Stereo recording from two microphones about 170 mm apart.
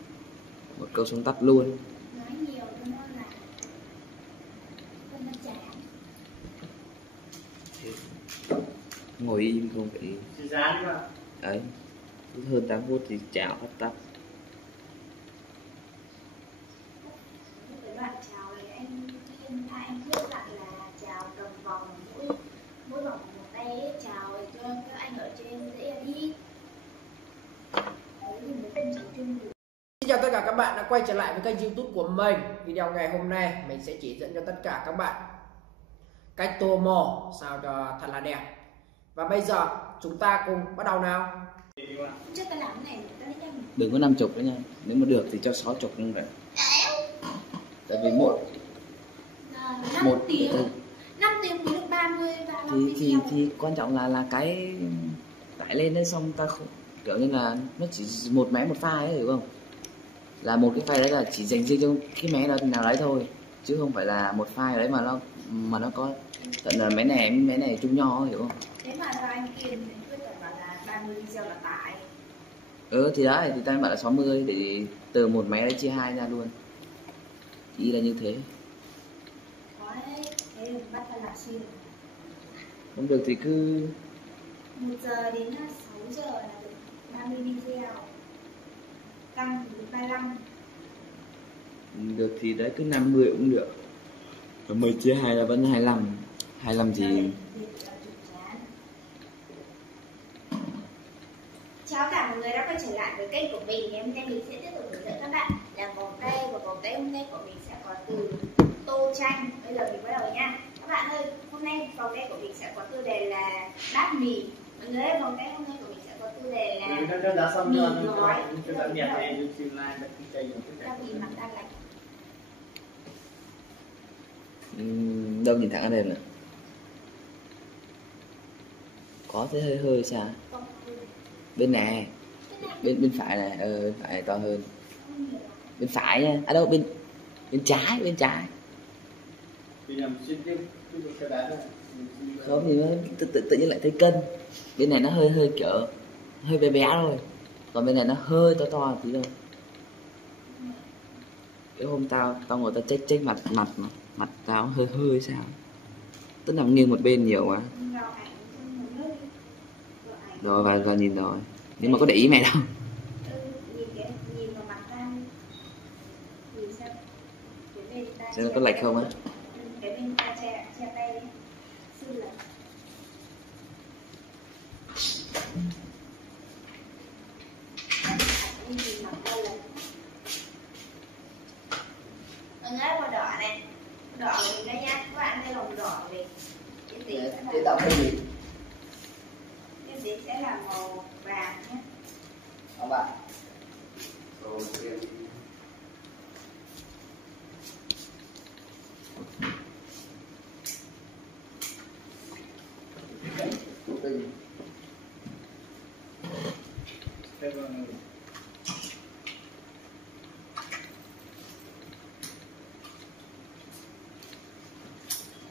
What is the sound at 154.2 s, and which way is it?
A man's voice, 45° left (ahead or behind).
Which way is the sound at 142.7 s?
50° left (ahead or behind).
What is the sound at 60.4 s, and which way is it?
Speech, 30° left (ahead or behind).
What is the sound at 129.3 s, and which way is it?
Speech, 40° left (ahead or behind).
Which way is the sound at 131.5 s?
40° left (ahead or behind).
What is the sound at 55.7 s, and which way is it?
Speech, 35° left (ahead or behind).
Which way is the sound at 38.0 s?
5° right (ahead or behind).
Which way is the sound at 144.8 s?
30° left (ahead or behind).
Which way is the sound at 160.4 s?
40° left (ahead or behind).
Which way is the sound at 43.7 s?
35° left (ahead or behind).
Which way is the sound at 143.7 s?
45° left (ahead or behind).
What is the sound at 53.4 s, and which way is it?
Speech, 25° left (ahead or behind).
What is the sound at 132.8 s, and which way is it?
Speech, 25° left (ahead or behind).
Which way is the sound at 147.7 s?
25° left (ahead or behind).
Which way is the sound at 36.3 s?
Centre (ahead or behind).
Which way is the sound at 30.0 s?
5° right (ahead or behind).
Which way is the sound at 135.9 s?
25° left (ahead or behind).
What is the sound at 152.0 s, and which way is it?
Speech, 40° left (ahead or behind).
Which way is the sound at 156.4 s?
40° left (ahead or behind).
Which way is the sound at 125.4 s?
40° left (ahead or behind).